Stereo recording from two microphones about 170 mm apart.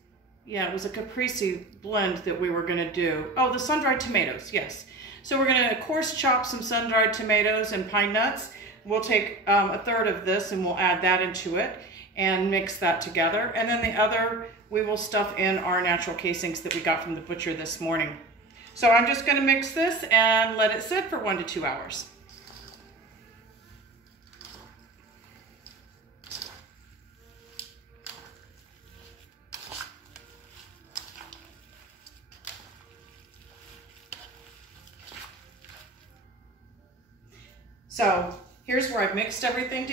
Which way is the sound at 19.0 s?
20° left (ahead or behind).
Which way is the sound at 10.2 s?
20° left (ahead or behind).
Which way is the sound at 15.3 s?
20° left (ahead or behind).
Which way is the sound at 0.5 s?
20° left (ahead or behind).